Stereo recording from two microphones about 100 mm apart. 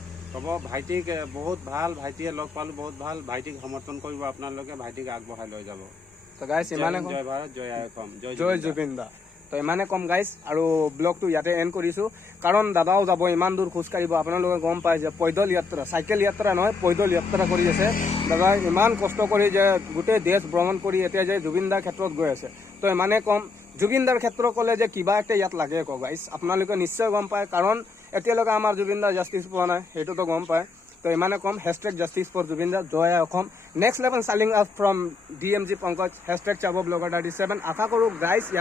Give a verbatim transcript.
ক'ব ভাইটিক বহুত ভাল, ভাইটিয়ে লগ পালোঁ বহুত ভাল, ভাইটিক সমৰ্থন কৰিব আপোনালোকে, ভাইটিক আগবঢ়াই লৈ যাব। তো গাইছ ইমানে জয় ভাৰত, জয় আইকম, জয় জুবিন দা। তো ইমানে কম গাইছ, আৰু ব্লগটো ইয়াতে এণ্ড কৰিছোঁ, কাৰণ দাদাও যাব ইমান দূৰ খোজকাঢ়িব। আপোনালোকে গম পায় যে পৈদল যাত্ৰা, চাইকেল যাত্ৰা নহয়, পৈদল যাত্ৰা কৰি আছে দাদাই, ইমান কষ্ট কৰি যে গোটেই দেশ ভ্ৰমণ কৰি এতিয়া যে জুবিন দাৰ ক্ষেত্ৰত গৈ আছে। তো ইমানে কম, জুবিন দাৰ ক্ষেত্ৰ ক'লে যে কিবা এটা ইয়াত লাগে কওঁ গাইছ, আপোনালোকে নিশ্চয় গম পায়, কাৰণ এতিয়ালৈকে আমাৰ জুবিন দাৰ জাষ্টিছ পোৱা নাই, সেইটোতো গম পায়। তো ইমানে কম, hashtag justice for Zubeen da, Jay Assam. Next level চালিং up from D M G Pankaj, hashtag চাব ব্লগাৰ থাৰ্টি ছেভেন। আশা কৰোঁ গাইছ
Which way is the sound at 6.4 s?
5° right (ahead or behind).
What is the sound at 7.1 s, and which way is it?
Speech, 50° right (ahead or behind).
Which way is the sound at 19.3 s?
25° right (ahead or behind).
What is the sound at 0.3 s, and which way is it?
Speech, 35° right (ahead or behind).